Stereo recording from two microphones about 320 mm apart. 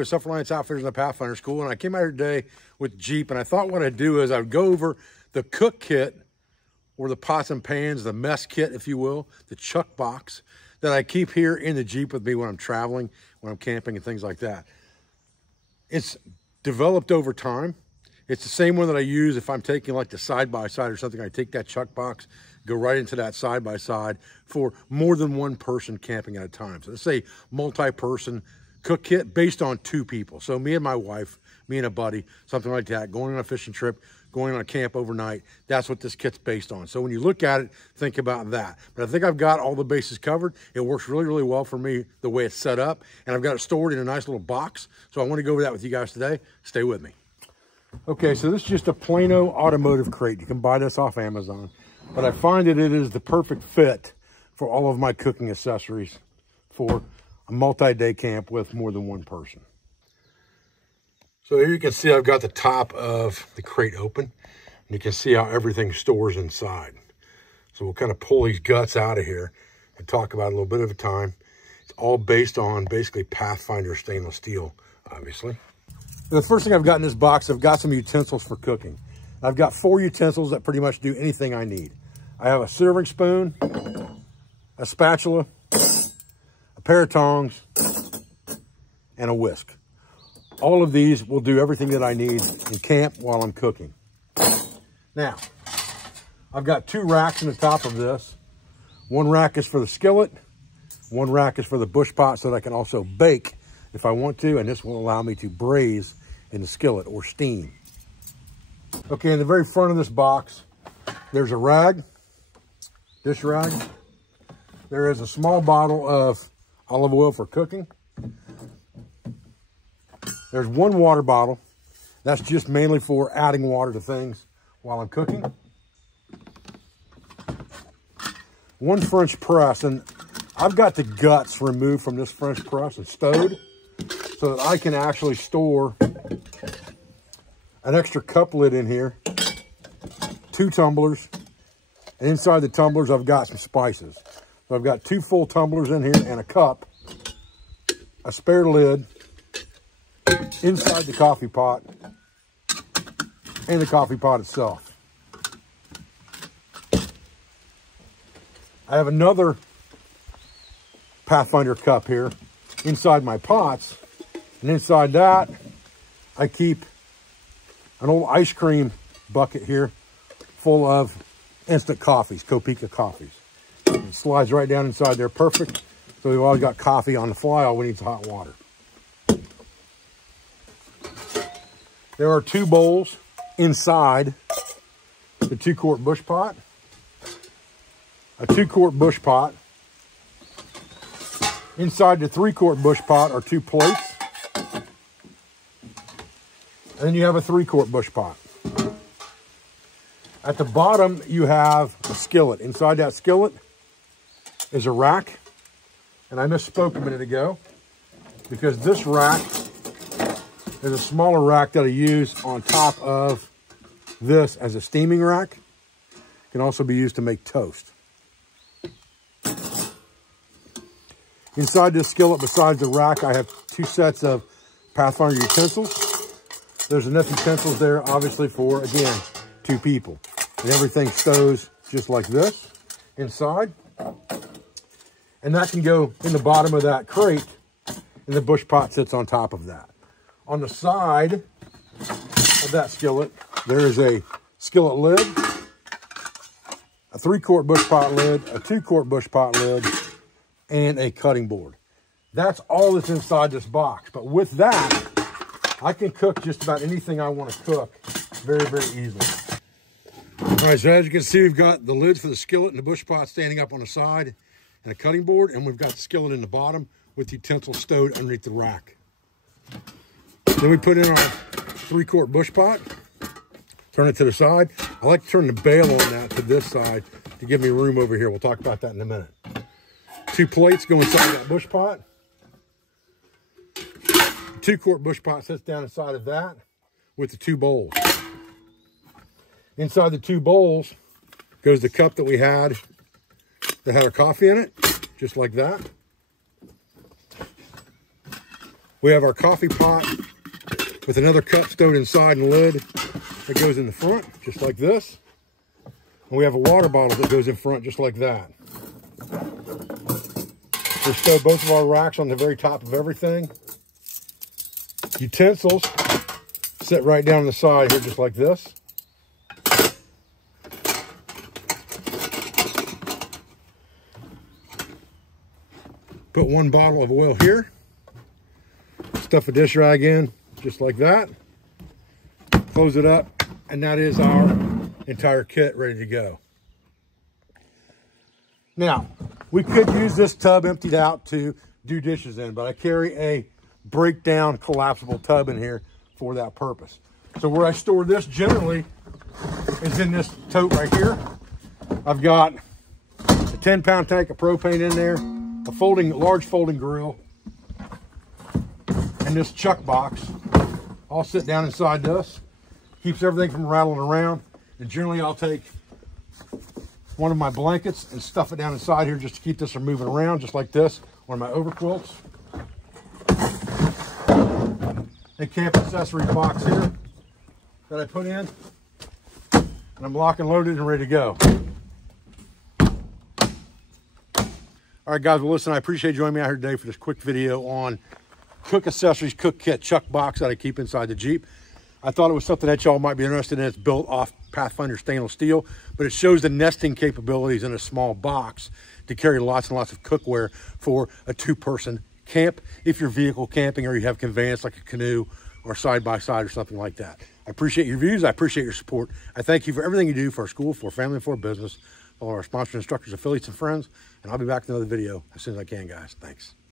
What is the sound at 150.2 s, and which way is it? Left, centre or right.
Speech, centre.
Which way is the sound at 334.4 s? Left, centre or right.
Centre.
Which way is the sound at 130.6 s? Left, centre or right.
Centre.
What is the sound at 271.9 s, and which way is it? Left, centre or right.
Speech, left.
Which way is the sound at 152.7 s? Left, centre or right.
Centre.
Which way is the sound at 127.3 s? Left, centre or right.
Centre.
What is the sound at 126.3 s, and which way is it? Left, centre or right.
Power windows, centre.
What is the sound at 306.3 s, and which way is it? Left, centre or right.
Speech, left.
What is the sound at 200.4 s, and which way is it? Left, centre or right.
Speech, centre.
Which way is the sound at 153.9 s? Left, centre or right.
Centre.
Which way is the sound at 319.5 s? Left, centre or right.
Centre.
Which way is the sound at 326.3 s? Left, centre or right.
Left.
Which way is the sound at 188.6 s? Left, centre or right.
Centre.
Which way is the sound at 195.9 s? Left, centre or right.
Centre.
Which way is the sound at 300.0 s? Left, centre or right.
Centre.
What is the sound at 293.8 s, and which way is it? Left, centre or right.
Speech, left.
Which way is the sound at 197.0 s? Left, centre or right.
Centre.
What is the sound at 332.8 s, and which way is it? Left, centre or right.
Speech, left.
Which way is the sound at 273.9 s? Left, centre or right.
Left.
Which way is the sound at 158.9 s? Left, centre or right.
Centre.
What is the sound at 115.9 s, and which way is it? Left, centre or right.
Speech, centre.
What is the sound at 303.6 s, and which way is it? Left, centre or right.
Speech, left.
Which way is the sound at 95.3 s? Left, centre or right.
Centre.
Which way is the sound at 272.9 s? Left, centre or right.
Centre.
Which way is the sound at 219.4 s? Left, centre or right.
Centre.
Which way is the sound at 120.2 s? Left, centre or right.
Centre.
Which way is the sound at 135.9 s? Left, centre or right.
Centre.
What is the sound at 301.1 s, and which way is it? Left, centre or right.
Speech, left.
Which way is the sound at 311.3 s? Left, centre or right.
Left.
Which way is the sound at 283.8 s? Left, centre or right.
Centre.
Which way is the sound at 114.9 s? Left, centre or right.
Centre.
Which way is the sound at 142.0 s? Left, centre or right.
Centre.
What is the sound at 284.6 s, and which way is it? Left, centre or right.
Speech, left.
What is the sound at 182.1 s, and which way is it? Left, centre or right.
Speech, centre.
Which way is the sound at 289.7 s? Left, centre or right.
Left.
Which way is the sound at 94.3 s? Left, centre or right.
Centre.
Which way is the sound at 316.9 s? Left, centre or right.
Left.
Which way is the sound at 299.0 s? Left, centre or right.
Left.